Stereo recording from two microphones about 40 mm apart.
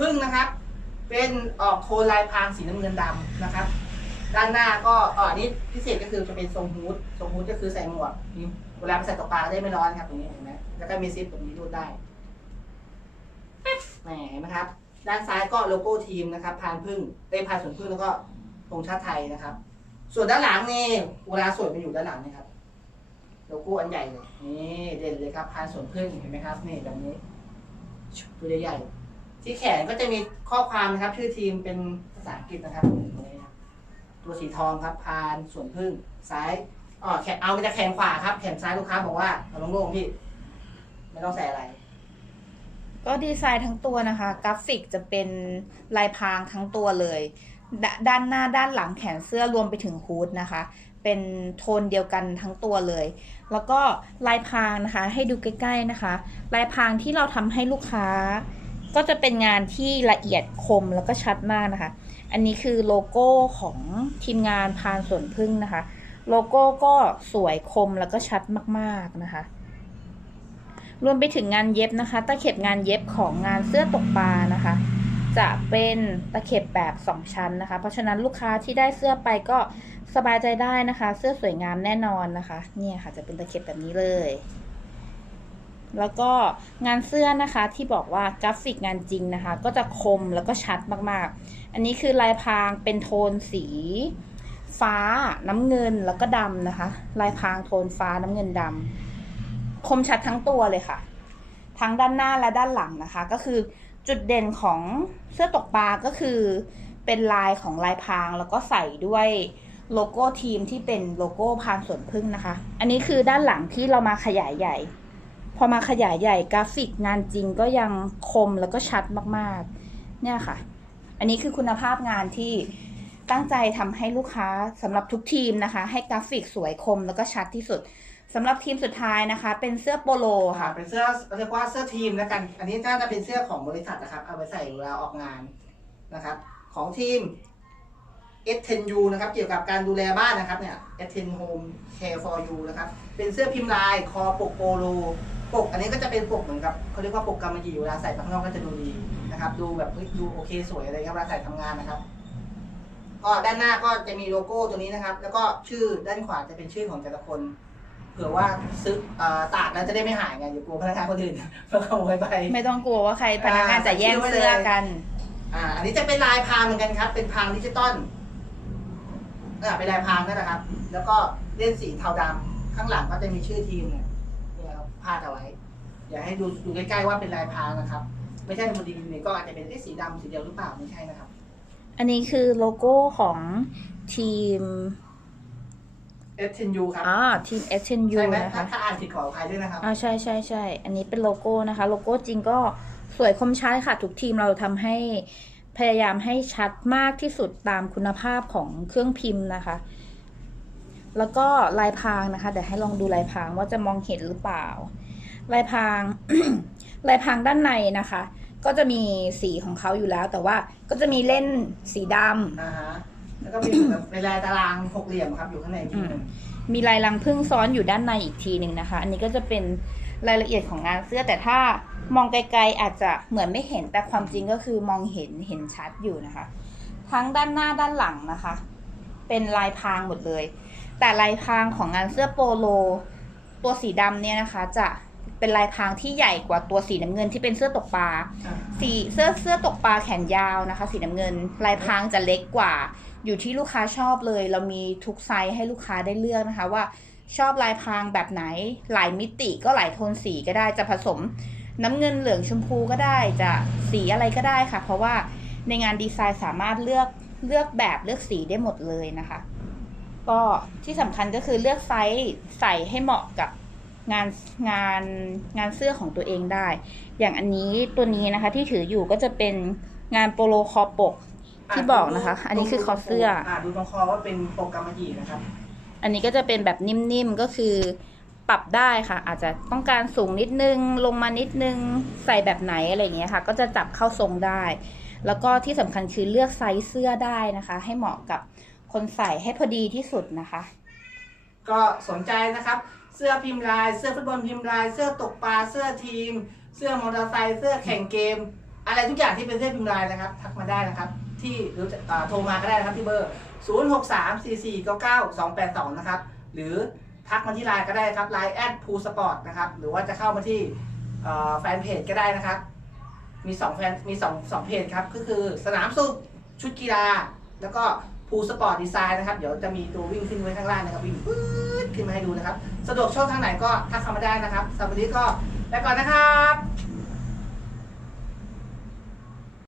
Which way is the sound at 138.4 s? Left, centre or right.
Centre.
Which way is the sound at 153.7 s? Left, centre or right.
Centre.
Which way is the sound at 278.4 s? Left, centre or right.
Left.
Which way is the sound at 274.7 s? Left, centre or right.
Left.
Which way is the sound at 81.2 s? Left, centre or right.
Left.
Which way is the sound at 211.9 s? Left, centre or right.
Left.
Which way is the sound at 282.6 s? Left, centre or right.
Left.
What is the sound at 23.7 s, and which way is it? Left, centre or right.
A woman's voice, centre.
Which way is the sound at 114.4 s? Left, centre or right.
Left.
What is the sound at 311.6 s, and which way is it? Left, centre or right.
A woman's voice, centre.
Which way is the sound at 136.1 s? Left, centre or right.
Centre.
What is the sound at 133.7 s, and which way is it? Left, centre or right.
A woman's voice, centre.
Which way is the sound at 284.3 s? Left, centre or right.
Left.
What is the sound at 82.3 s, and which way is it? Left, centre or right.
A woman's voice, left.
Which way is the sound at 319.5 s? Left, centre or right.
Centre.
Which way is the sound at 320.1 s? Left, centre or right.
Left.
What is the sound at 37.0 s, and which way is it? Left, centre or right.
A woman's voice, centre.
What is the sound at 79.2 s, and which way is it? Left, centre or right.
Speech, left.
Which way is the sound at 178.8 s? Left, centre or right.
Centre.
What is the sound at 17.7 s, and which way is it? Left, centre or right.
A woman's voice, left.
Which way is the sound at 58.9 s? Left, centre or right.
Left.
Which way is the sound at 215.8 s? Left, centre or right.
Left.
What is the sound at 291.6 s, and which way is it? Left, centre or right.
A woman's voice, centre.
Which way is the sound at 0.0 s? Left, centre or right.
Centre.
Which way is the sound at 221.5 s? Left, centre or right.
Left.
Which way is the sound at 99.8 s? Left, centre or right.
Left.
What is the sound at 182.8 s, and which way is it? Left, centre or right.
A woman's voice, left.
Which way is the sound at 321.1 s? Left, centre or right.
Centre.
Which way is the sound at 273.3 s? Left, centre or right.
Left.